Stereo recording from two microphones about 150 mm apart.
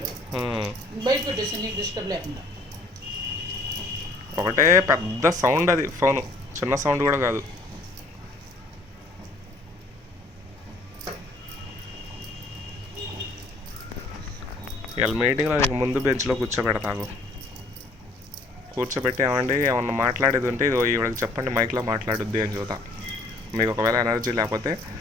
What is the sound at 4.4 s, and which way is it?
Speech, 25° right (ahead or behind).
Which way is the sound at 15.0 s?
10° right (ahead or behind).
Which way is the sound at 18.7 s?
20° right (ahead or behind).